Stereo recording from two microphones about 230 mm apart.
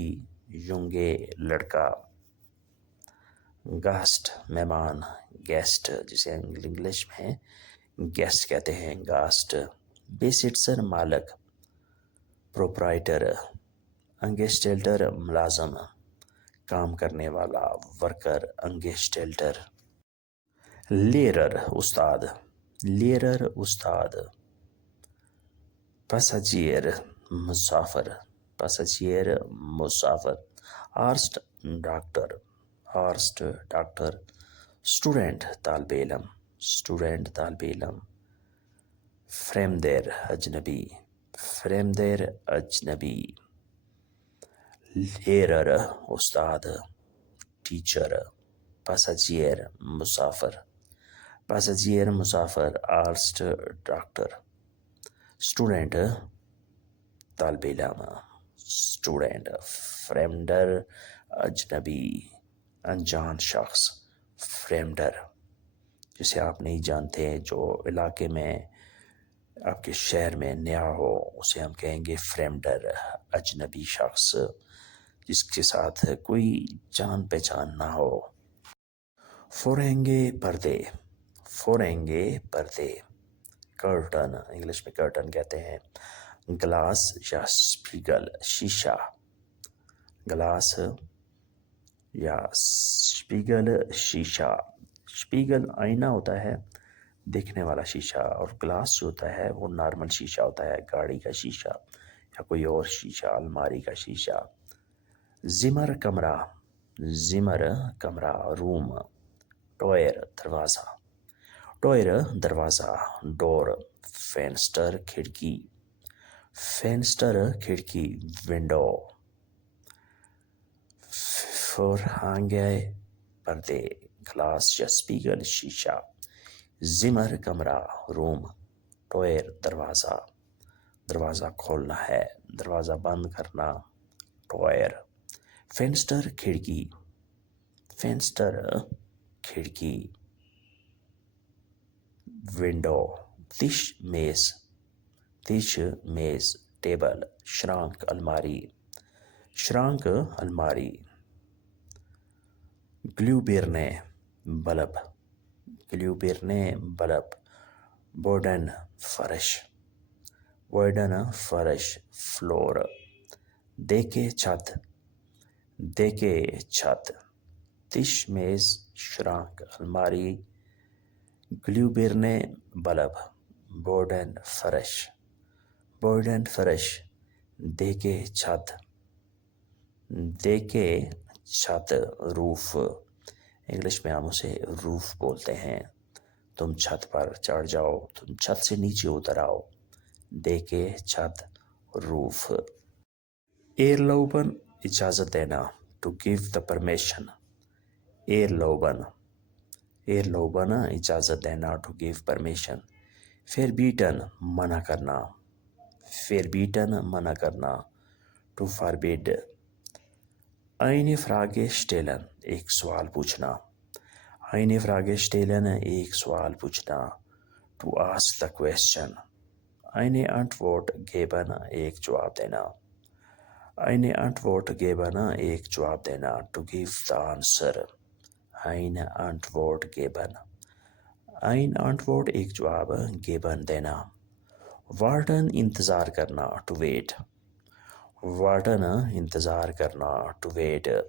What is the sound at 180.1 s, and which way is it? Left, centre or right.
Speech, right.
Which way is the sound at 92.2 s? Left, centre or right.
Right.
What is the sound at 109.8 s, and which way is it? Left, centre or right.
Speech, right.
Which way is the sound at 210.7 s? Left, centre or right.
Right.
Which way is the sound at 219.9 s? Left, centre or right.
Right.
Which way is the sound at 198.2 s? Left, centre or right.
Right.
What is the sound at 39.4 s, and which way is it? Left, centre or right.
Speech, right.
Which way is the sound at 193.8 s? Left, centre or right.
Right.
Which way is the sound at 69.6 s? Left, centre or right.
Right.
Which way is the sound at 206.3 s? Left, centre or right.
Right.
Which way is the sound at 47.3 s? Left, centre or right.
Right.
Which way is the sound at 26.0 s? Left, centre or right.
Right.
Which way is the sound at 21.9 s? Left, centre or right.
Right.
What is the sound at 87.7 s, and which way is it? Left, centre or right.
Speech, right.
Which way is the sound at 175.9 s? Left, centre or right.
Right.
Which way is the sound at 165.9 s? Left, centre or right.
Right.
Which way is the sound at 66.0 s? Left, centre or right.
Right.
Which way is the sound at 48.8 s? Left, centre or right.
Right.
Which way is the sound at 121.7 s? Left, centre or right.
Right.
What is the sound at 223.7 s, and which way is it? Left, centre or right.
Speech, right.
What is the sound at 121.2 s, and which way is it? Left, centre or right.
Rub, right.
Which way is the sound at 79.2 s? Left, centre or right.
Right.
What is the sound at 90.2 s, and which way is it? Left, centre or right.
Speech, right.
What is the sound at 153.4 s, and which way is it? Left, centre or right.
Speech, right.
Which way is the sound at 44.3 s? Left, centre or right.
Right.